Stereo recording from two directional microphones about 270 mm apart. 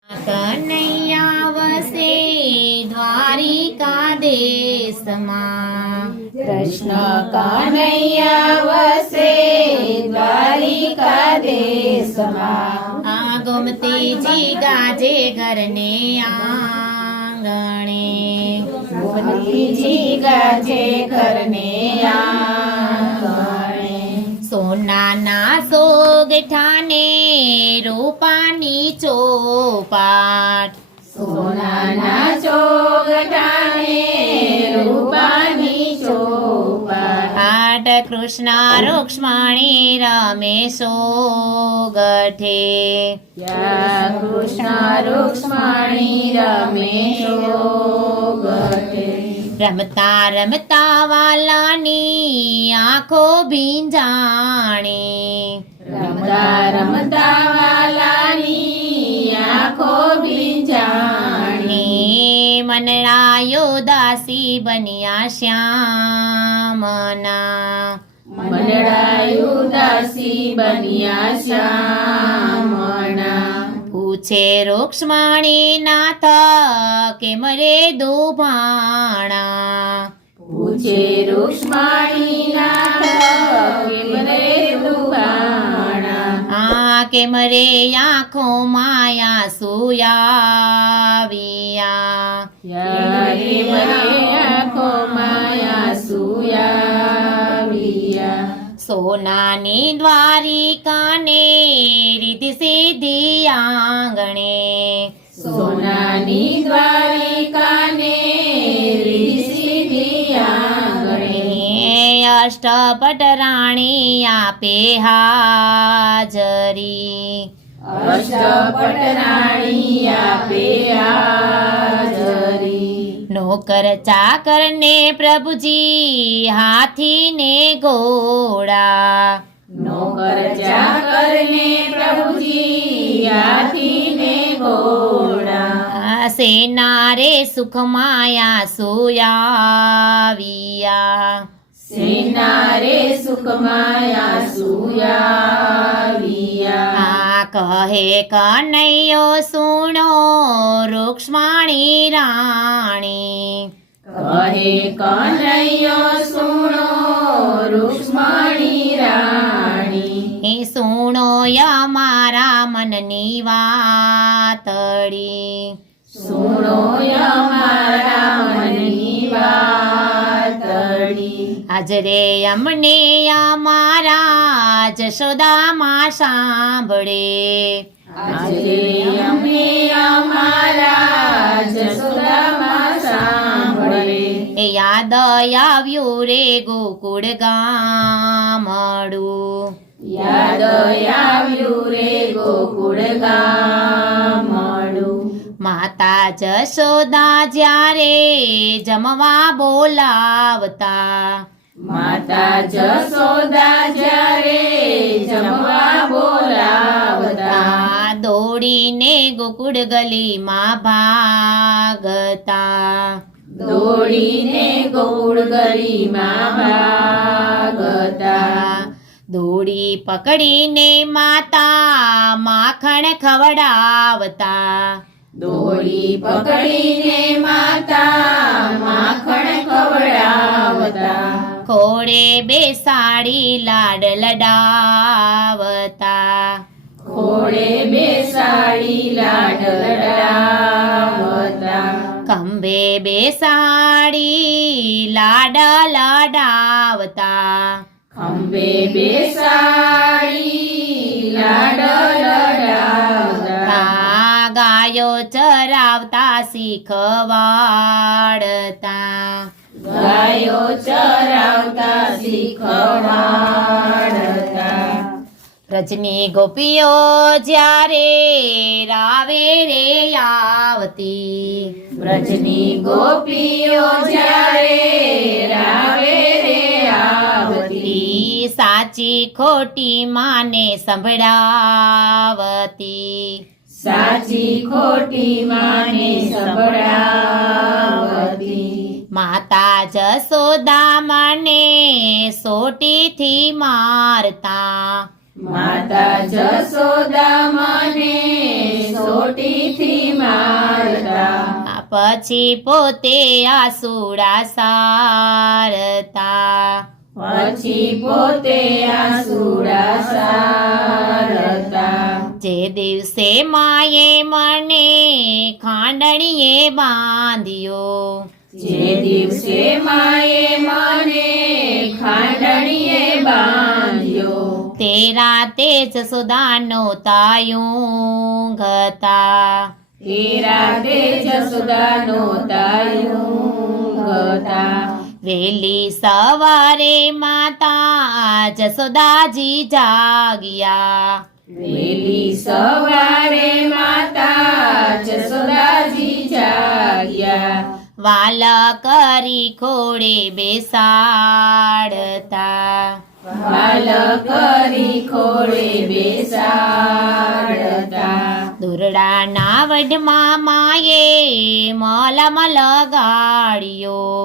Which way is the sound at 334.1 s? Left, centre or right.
Centre.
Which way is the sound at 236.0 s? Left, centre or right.
Right.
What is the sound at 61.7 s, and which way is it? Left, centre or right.
Music, right.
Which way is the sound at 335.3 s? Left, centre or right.
Right.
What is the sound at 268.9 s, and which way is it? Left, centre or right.
Female singing, right.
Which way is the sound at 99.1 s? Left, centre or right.
Right.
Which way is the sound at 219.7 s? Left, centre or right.
Right.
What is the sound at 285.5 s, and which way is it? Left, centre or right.
Music, centre.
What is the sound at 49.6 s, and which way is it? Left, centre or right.
Female singing, right.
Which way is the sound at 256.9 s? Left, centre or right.
Right.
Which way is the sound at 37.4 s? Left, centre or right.
Right.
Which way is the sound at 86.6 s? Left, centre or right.
Right.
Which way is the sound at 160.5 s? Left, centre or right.
Right.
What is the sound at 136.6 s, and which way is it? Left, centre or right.
Mantra, right.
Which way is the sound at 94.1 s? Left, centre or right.
Centre.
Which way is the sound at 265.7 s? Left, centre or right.
Right.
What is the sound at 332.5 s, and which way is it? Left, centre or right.
Mantra, centre.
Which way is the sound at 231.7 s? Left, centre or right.
Right.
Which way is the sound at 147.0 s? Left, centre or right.
Right.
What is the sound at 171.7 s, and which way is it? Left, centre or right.
Music, right.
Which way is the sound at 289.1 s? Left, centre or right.
Right.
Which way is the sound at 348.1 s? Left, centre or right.
Right.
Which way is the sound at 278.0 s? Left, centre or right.
Right.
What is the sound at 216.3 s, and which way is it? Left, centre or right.
Mantra, centre.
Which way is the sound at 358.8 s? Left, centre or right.
Right.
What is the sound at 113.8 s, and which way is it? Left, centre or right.
Speech, right.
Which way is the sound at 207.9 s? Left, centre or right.
Right.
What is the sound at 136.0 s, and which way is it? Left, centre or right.
Music, right.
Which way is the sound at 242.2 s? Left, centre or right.
Right.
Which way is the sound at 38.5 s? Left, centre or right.
Right.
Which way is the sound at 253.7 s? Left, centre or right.
Right.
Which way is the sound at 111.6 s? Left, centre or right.
Right.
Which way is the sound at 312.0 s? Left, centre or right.
Right.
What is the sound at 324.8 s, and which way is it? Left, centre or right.
Music, right.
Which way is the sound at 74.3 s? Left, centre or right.
Right.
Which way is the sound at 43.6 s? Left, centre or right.
Centre.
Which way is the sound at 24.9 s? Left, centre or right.
Right.